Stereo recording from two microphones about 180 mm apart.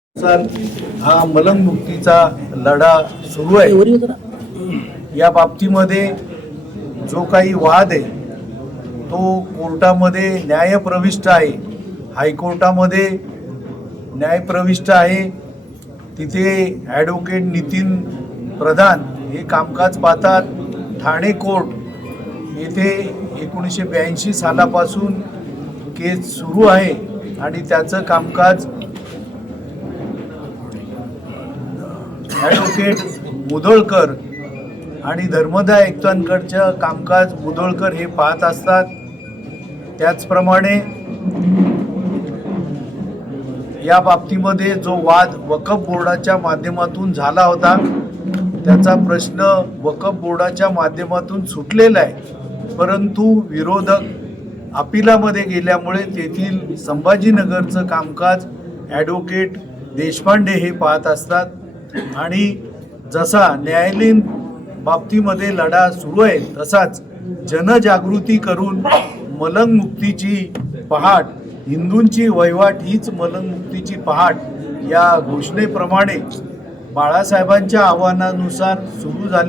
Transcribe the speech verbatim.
हा मलंगमुक्तीचा लढा सुरू आहे। या बाबतीमध्ये जो काही वाद आहे तो कोर्टामध्ये न्यायप्रविष्ट आहे, हायकोर्टामध्ये न्यायप्रविष्ट आहे। तिथे ॲडव्होकेट नितीन प्रधान हे कामकाज पाहतात। ठाणे कोर्ट येथे एकोणीसशे ब्याऐंशी सालापासून केस सुरू आहे आणि त्याचं कामकाज ॲडव्होकेट मुदोळकर आणि धर्मदाय आयुक्तांकडचं कामकाज मुदोळकर हे पाहत असतात। त्याचप्रमाणे या बाबतीमध्ये जो वाद वक्फ बोर्डाच्या माध्यमातून झाला होता त्याचा प्रश्न वक्फ बोर्डाच्या माध्यमातून सुटलेला आहे, परंतु विरोधक अपिलामध्ये गेल्यामुळे तेथील संभाजीनगरचं कामकाज ॲडव्होकेट देशपांडे हे पाहत असतात। आणि जसा न्यायालयीन बाबतीमध्ये लढा सुरू आहे तसाच जनजागृती करून मलंगमुक्तीची पहाट, हिंदूंची वहिवाट हीच मलंगमुक्तीची पहाट या घोषणेप्रमाणे बाळासाहेबांच्या आव्हानानुसार सुरू झाले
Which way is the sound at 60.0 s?
Centre (ahead or behind).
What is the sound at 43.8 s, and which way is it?
A man's voice, centre (ahead or behind).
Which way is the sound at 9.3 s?
Centre (ahead or behind).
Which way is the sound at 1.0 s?
40° left (ahead or behind).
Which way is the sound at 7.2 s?
Centre (ahead or behind).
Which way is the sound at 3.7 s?
25° right (ahead or behind).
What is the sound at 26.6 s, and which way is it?
A man's voice, centre (ahead or behind).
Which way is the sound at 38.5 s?
5° left (ahead or behind).